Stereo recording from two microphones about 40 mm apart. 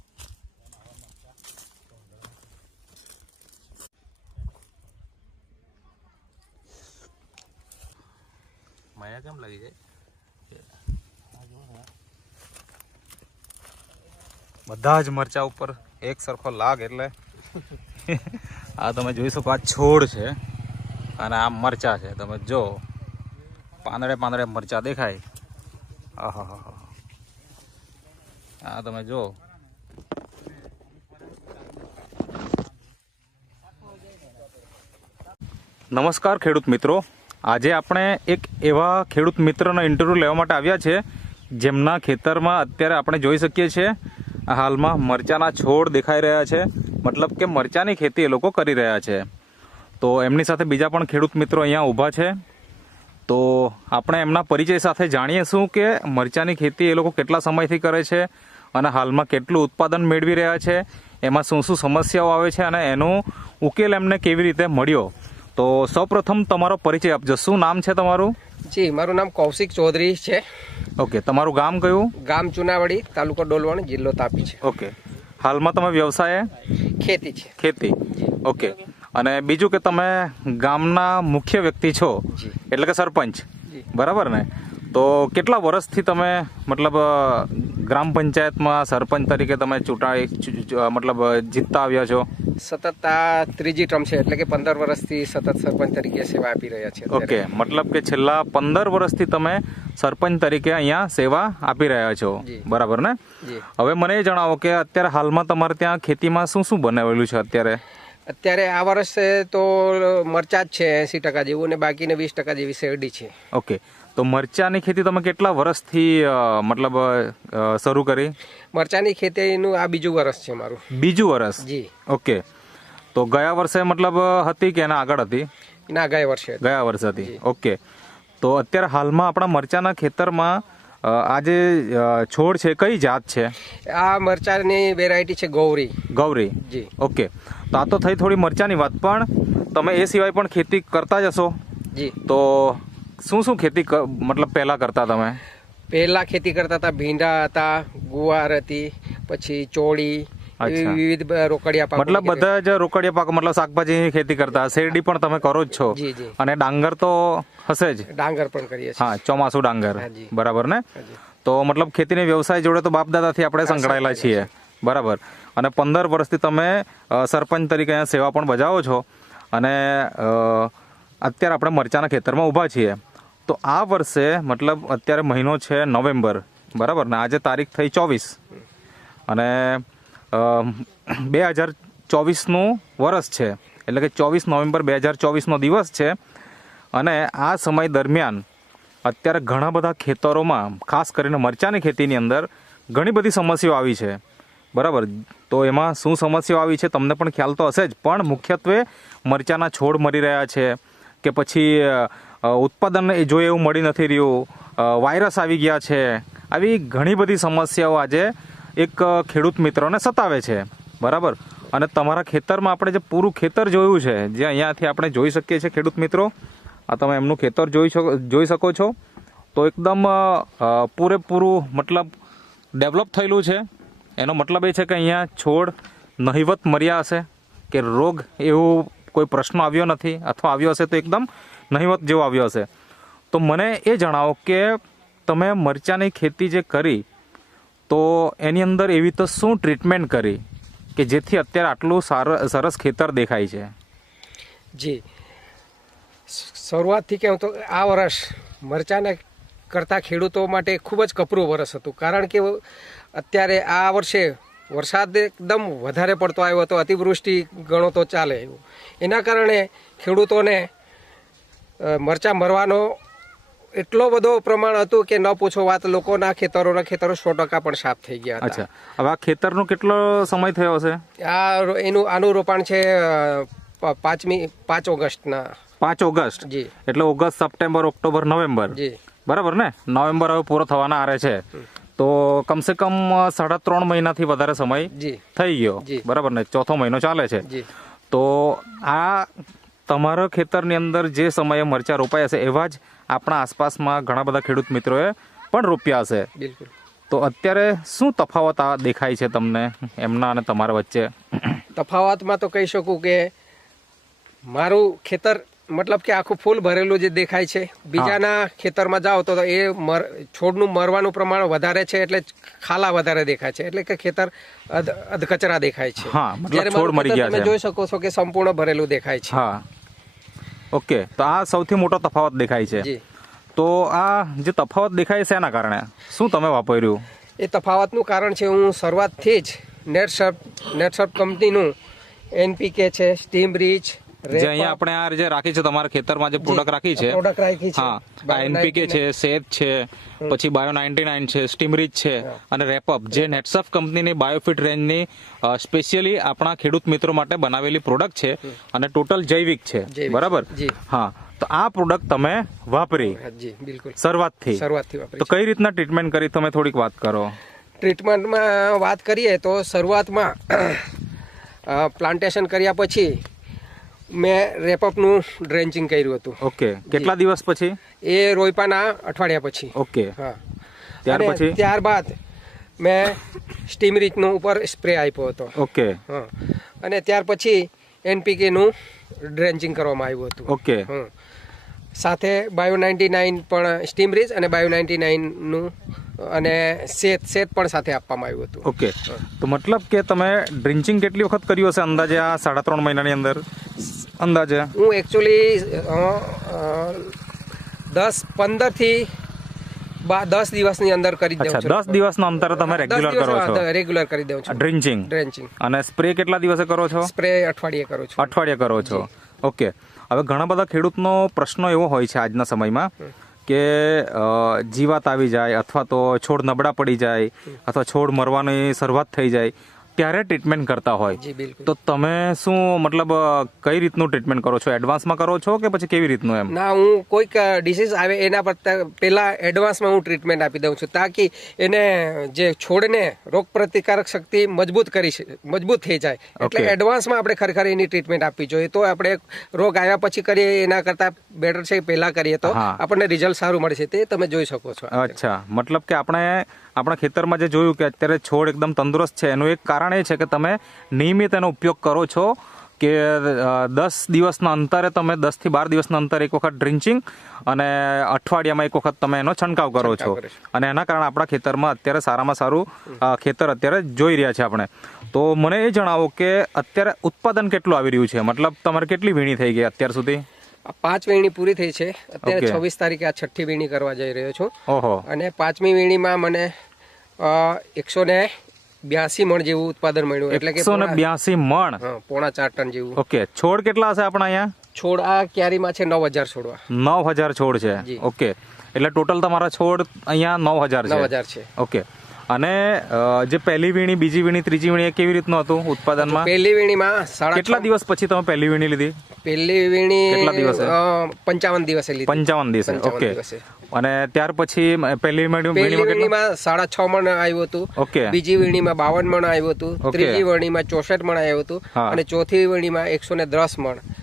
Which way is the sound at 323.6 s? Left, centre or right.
Centre.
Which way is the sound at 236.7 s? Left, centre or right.
Centre.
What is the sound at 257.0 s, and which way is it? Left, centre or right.
Speech, centre.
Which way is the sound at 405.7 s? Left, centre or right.
Right.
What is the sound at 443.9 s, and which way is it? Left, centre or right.
Speech, centre.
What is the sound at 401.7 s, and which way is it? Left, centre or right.
Speech, right.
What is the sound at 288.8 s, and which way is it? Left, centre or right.
A man's voice, centre.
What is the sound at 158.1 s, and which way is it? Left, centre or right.
Speech, centre.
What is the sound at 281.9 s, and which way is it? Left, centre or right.
Speech, centre.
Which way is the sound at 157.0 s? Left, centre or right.
Centre.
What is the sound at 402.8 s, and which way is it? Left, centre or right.
Speech, centre.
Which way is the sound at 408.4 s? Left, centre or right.
Centre.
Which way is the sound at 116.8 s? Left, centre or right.
Centre.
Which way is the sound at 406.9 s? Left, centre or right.
Centre.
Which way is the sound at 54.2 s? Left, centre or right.
Centre.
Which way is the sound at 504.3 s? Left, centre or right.
Right.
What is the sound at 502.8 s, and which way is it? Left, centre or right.
Speech, centre.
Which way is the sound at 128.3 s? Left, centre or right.
Centre.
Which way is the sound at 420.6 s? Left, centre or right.
Centre.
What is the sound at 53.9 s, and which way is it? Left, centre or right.
Speech, right.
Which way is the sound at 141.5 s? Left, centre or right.
Centre.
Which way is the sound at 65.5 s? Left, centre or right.
Centre.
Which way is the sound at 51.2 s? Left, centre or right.
Centre.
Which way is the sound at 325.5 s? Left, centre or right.
Centre.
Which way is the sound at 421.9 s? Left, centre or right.
Centre.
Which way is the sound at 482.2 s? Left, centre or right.
Centre.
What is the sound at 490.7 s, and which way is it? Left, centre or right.
Speech, centre.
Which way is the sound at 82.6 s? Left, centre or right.
Centre.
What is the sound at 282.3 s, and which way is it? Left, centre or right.
A man's voice, centre.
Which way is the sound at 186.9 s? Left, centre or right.
Centre.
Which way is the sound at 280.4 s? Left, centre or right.
Centre.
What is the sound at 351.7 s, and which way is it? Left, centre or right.
Speech, right.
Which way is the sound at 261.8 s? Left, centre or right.
Centre.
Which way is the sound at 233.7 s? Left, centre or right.
Centre.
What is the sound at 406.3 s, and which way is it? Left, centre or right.
Speech, right.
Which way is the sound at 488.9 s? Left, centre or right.
Centre.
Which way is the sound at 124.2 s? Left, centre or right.
Centre.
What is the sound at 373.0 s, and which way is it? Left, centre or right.
Speech, right.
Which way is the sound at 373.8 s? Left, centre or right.
Centre.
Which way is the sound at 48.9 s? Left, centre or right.
Centre.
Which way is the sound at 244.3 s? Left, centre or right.
Centre.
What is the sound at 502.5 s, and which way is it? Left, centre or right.
Speech, centre.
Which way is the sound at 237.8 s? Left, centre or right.
Centre.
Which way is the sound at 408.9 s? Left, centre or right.
Centre.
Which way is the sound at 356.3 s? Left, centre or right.
Right.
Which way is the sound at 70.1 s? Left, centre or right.
Centre.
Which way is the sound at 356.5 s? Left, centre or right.
Centre.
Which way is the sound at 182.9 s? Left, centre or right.
Centre.